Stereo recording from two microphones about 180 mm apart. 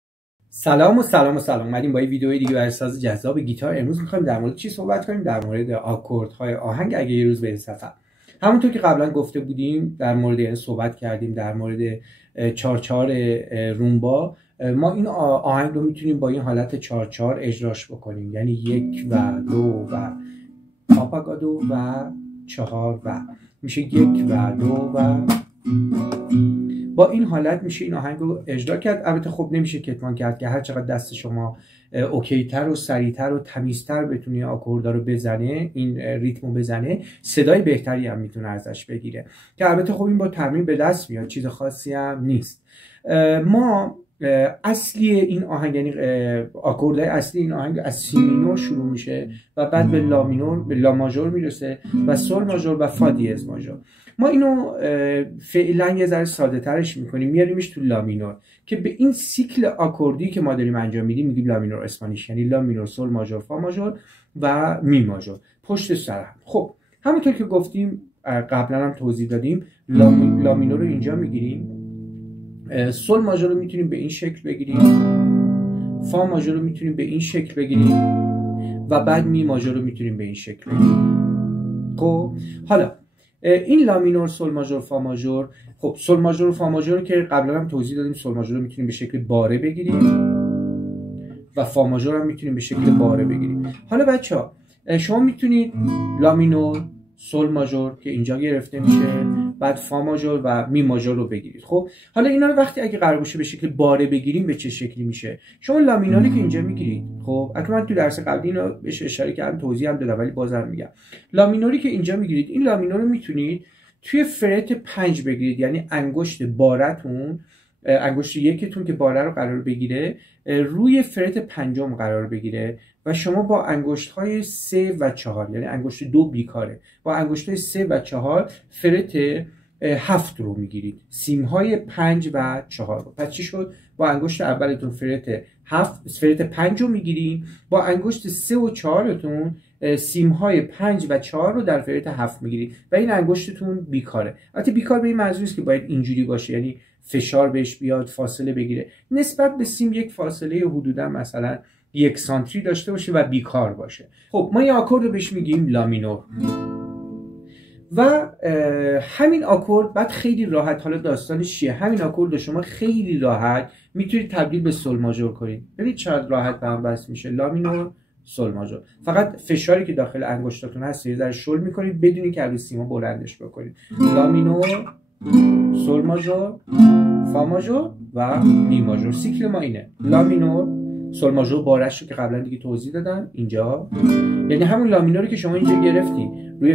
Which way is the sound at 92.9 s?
25° right (ahead or behind).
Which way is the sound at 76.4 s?
10° right (ahead or behind).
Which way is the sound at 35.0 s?
10° right (ahead or behind).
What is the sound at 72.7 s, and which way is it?
Speech, 5° right (ahead or behind).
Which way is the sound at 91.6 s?
10° right (ahead or behind).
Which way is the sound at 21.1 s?
10° right (ahead or behind).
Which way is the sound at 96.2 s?
10° right (ahead or behind).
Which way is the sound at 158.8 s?
10° right (ahead or behind).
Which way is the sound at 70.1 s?
10° right (ahead or behind).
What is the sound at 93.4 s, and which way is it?
Speech, 15° right (ahead or behind).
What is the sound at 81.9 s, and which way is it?
Speech, 10° right (ahead or behind).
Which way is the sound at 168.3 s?
10° right (ahead or behind).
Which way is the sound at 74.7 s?
25° right (ahead or behind).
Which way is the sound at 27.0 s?
10° right (ahead or behind).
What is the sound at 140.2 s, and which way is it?
Speech, 10° right (ahead or behind).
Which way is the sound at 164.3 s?
5° right (ahead or behind).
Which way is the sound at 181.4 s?
10° right (ahead or behind).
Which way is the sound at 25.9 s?
20° right (ahead or behind).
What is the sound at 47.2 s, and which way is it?
Speech, 5° right (ahead or behind).